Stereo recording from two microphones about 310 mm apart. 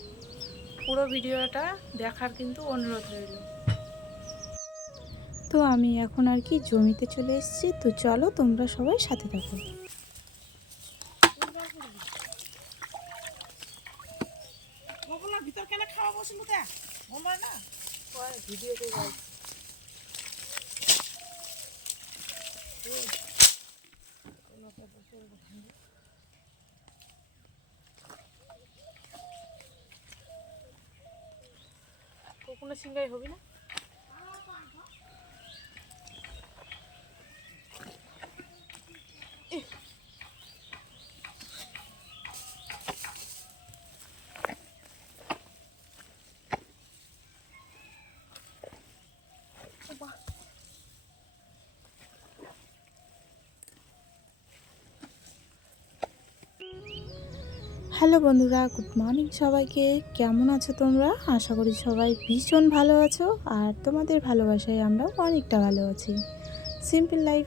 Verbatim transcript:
পুরো ভিডিওটা দেখার কিন্তু অনুরোধ রইল। তো আমি এখন আর কি জমিতে চলে এসেছি, তো চলো তোমরা সবাই সাথে থাকো। কোনো সিঙ্গাই হবি না, হ্যালো বন্ধুরা, গুড মর্নিং সবাইকে। কেমন আছো তোমরা? আশা করি সবাই ভীষণ ভালো আছো, আর তোমাদের ভালোবাসায় আমরাও অনেকটা ভালো আছি। Simple life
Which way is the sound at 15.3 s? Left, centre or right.
Left.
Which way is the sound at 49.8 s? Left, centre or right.
Right.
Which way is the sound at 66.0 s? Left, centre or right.
Centre.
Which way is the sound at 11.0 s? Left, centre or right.
Centre.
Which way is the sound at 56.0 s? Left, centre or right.
Centre.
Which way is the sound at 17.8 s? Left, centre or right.
Right.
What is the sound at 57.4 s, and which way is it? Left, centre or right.
Music, centre.